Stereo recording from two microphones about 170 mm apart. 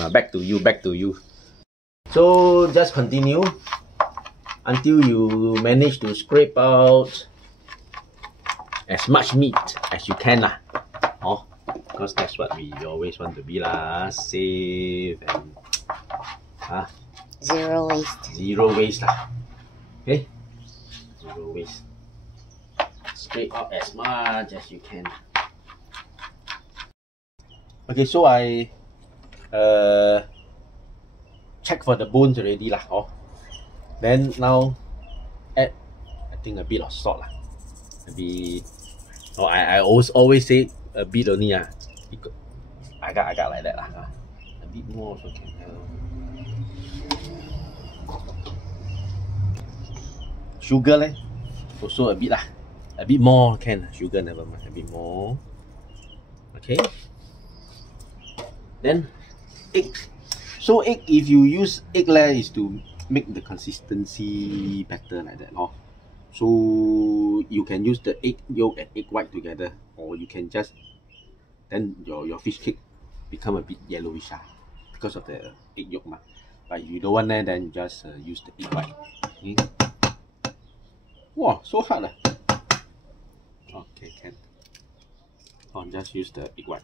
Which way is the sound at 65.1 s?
15° left (ahead or behind).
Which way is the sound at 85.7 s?
25° left (ahead or behind).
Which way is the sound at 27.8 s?
20° left (ahead or behind).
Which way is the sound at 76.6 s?
20° left (ahead or behind).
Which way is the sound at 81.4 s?
30° left (ahead or behind).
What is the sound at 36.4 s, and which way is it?
Speech, 25° left (ahead or behind).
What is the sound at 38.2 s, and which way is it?
Speech, 70° left (ahead or behind).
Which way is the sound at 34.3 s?
20° left (ahead or behind).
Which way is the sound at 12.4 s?
5° left (ahead or behind).